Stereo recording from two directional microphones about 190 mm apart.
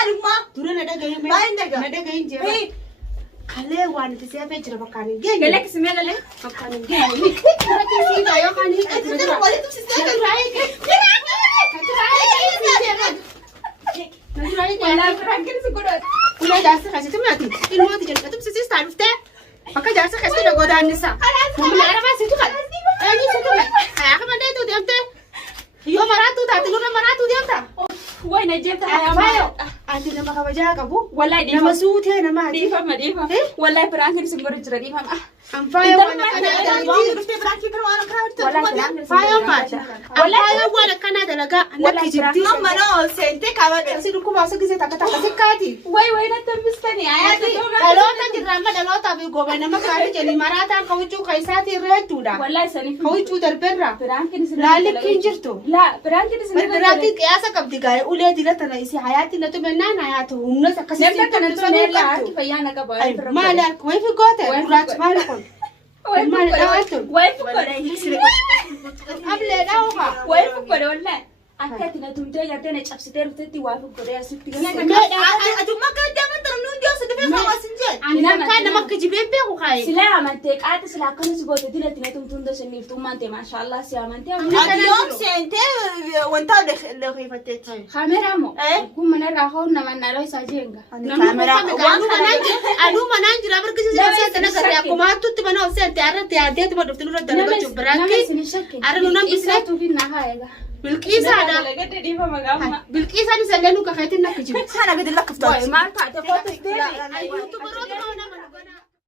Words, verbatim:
Dura na daga yin bayan daga na daga yin jeba kale wani ta sai fecira bakani gen gele kismela le bakani gen ni kira ki si da yo kani ka tira wali tu si sai ka rai ka tira ka tira na rai wala frankin su godo ina da sa kace tumati in moti jan tu si sta rufte baka da sa kace da godan nisa mun ara ba si tu ka eh ni si tu ka aya ka mande tu demte yo maratu ta tu na maratu demta wai na jefta aya mayo ati na makabaja ka bu wallahi dai na masute na ma dai fa ma dai fa wallahi frankin sun gori jira dai fa am fayo wala kana da ni rufte frankin kan wala ka wallahi fayo ma wallahi wala kana da laga Allah jibti amma no sente ka ba da sai kuma su gize taka taka sai kati wai wai na tambista ne aya da da lota jira ma da lota bi gobe na maka rike ni marata ka wucu kai sati retu da wallahi sani ka wucu dar berra frankin sun la likin jirto la frankin sun da rati kiyasa kabdi ga ule dilata na isi hayati na to nana ya to umna sa kasi nem kana to ne la ki fayana ka boy mala wai fi gote rat mala kon wai mala dawato wai fi ko dai able dawa wai fi ko walla akati na tumte ya tene chapsiter teti wa fi ko dai sitti ne ka adu maka da matar nun dio su da fa wasinje ina kana maka jibebe ko kai sila amante qata sila kana su gote dilati na tumtun da shenif tumante masha Allah si amante اليوم سنتي وانت اللي خيفتت كاميرا مو كم من راهو نما نروي ساجينغا كاميرا وانو منانج انو منانج رابر كيس سنت انا كريا كما توت بنو سنت ارت اديت بدو تلو درجه جبراكي ارنو نم اسات في النهايه بالكيس انا لقيت دي فما غما بالكيس انا سلنو كخيتنا كجيب انا قد لك فطور ما تعرف فوتو لا يوتيوبر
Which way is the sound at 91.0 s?
10° right (ahead or behind).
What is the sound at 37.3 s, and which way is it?
Speech, 20° left (ahead or behind).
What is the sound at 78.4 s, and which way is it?
A woman's voice, centre (ahead or behind).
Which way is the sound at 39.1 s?
Centre (ahead or behind).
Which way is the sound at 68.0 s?
15° left (ahead or behind).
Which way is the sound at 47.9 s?
5° right (ahead or behind).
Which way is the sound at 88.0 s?
20° left (ahead or behind).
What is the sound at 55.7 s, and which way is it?
A woman's voice, 20° left (ahead or behind).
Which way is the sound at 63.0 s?
Centre (ahead or behind).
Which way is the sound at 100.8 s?
Centre (ahead or behind).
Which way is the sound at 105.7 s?
10° left (ahead or behind).